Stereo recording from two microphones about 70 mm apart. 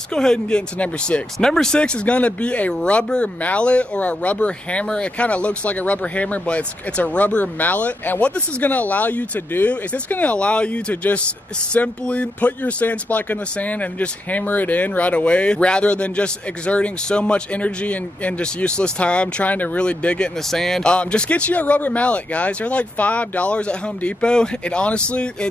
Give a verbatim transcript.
Let's go ahead and get into number six. Number six is gonna be a rubber mallet or a rubber hammer. It kind of looks like a rubber hammer, but it's, it's a rubber mallet. And what this is gonna allow you to do is it's gonna allow you to just simply put your sand spike in the sand and just hammer it in right away, rather than just exerting so much energy and, and just useless time trying to really dig it in the sand. Um, just get you a rubber mallet, guys. They're like five dollars at Home Depot. And honestly, it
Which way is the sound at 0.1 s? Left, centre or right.
Centre.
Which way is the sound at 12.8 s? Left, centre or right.
Left.